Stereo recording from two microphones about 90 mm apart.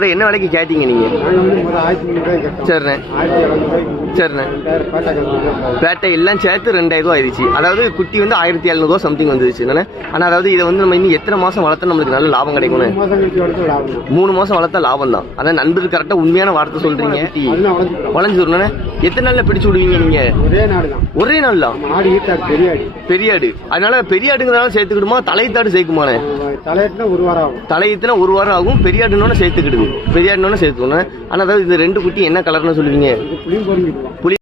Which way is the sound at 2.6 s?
45° left (ahead or behind).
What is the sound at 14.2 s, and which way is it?
Speech, 50° left (ahead or behind).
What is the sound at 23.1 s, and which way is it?
A man's voice, 50° left (ahead or behind).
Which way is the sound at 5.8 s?
45° left (ahead or behind).